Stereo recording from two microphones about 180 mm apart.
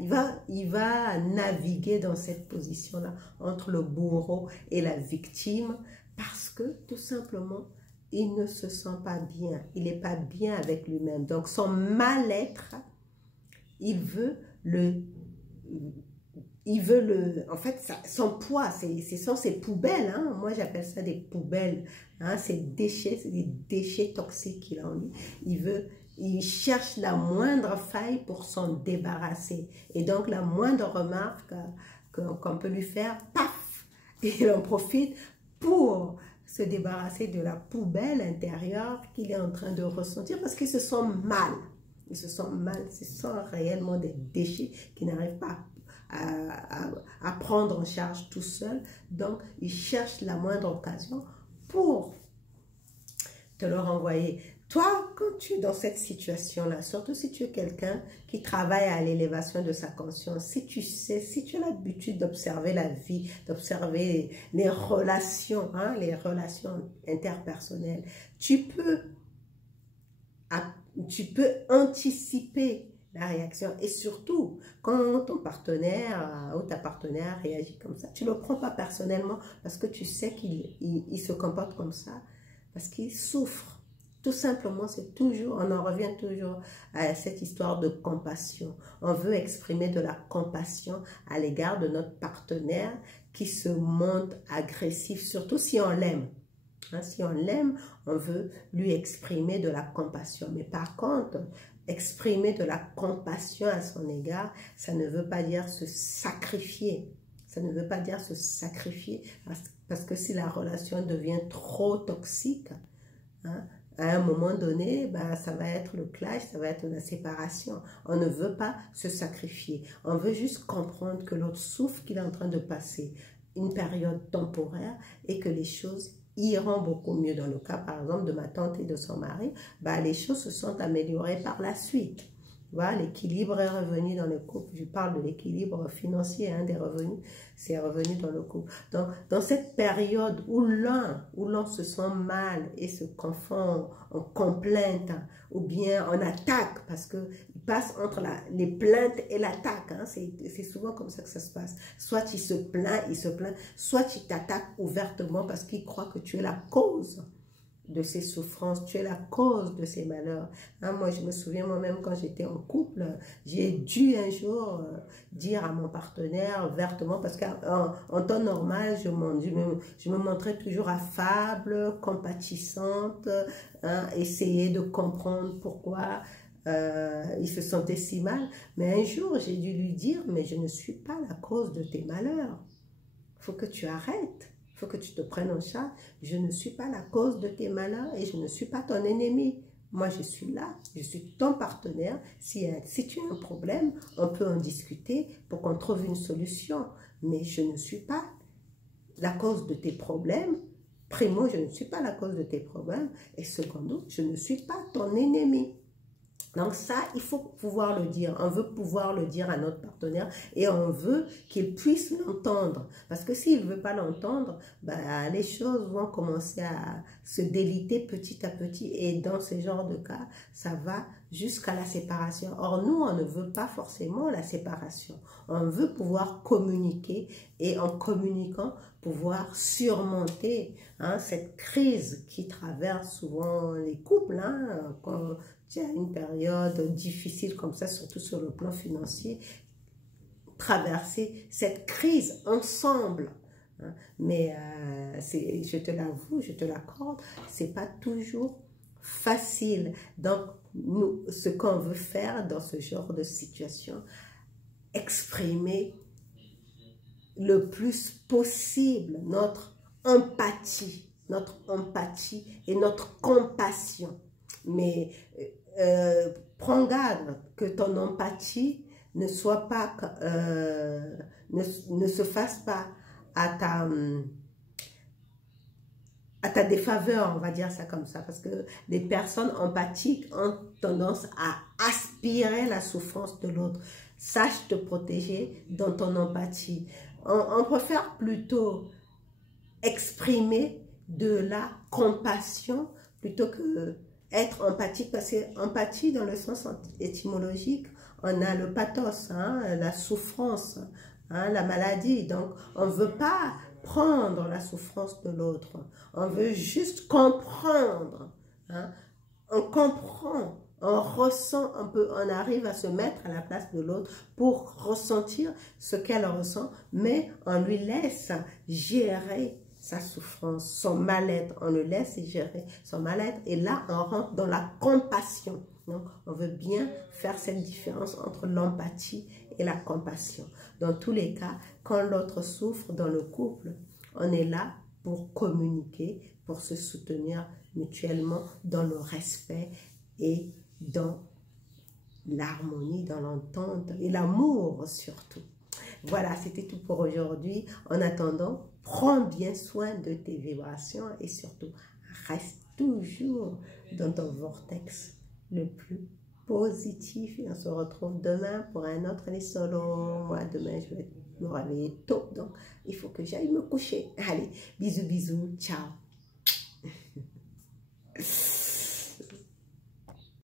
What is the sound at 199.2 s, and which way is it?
Speech, 15° left (ahead or behind).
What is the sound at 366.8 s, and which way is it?
Finger snapping, 15° left (ahead or behind).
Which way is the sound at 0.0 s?
15° left (ahead or behind).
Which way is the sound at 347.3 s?
15° left (ahead or behind).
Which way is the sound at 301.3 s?
15° left (ahead or behind).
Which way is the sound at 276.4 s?
15° left (ahead or behind).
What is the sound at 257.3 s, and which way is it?
Speech, 15° left (ahead or behind).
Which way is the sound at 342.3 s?
15° left (ahead or behind).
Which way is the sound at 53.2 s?
15° left (ahead or behind).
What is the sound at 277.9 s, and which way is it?
Speech, 10° left (ahead or behind).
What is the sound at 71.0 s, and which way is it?
Speech, 10° left (ahead or behind).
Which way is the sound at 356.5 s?
15° left (ahead or behind).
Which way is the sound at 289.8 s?
15° left (ahead or behind).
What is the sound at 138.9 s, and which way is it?
Speech, 10° left (ahead or behind).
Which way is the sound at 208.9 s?
15° left (ahead or behind).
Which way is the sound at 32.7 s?
15° left (ahead or behind).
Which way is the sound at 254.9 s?
15° left (ahead or behind).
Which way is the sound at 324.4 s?
15° left (ahead or behind).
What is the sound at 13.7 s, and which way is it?
Speech, 15° left (ahead or behind).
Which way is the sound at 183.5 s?
10° left (ahead or behind).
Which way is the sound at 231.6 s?
10° left (ahead or behind).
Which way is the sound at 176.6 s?
15° left (ahead or behind).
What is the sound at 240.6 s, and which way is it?
Speech, 15° left (ahead or behind).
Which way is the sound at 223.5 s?
15° left (ahead or behind).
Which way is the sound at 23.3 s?
15° left (ahead or behind).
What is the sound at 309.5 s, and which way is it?
A woman's voice, 15° left (ahead or behind).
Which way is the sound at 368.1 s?
15° left (ahead or behind).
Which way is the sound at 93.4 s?
15° left (ahead or behind).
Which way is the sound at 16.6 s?
15° left (ahead or behind).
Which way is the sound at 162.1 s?
15° left (ahead or behind).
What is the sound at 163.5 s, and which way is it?
Speech, 15° left (ahead or behind).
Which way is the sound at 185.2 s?
10° left (ahead or behind).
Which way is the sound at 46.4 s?
15° left (ahead or behind).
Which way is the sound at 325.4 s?
15° left (ahead or behind).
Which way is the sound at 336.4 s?
15° left (ahead or behind).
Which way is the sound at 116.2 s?
10° left (ahead or behind).